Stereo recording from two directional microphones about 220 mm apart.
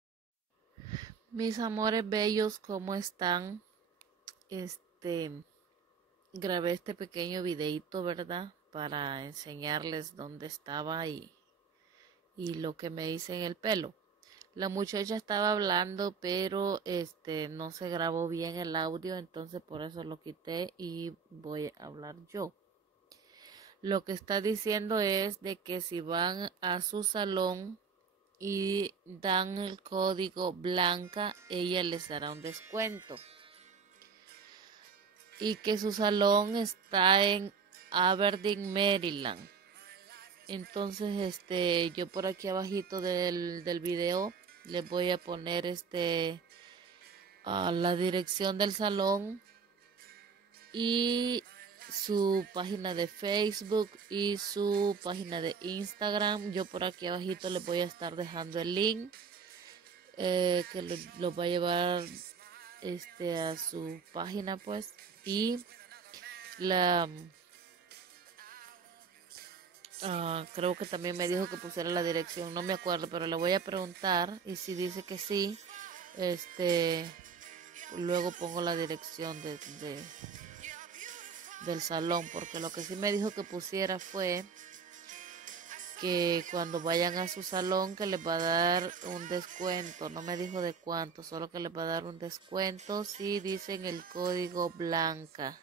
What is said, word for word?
Mis amores bellos, ¿cómo están? Este, grabé este pequeño videito, ¿verdad? Para enseñarles dónde estaba y, y lo que me hice en el pelo. La muchacha estaba hablando, pero este no se grabó bien el audio, entonces por eso lo quité y voy a hablar yo. Lo que está diciendo es de que si van a su salón y dan el código Blanca, ella les dará un descuento. Y que su salón está en Aberdeen, Maryland. Entonces, este, yo por aquí abajito del, del video les voy a poner este uh, la dirección del salón y su página de Facebook y su página de Instagram. Yo por aquí abajito les voy a estar dejando el link eh, que los lo va a llevar este a su página, pues, y la uh, creo que también me dijo que pusiera la dirección, no me acuerdo, pero le voy a preguntar y si dice que sí, este luego pongo la dirección de, de del salón, porque lo que sí me dijo que pusiera fue que cuando vayan a su salón que les va a dar un descuento. No me dijo de cuánto, solo que les va a dar un descuento si dicen el código Blanca.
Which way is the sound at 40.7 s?
20° right (ahead or behind).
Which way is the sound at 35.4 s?
20° right (ahead or behind).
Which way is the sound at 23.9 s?
15° right (ahead or behind).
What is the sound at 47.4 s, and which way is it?
Speech, 20° right (ahead or behind).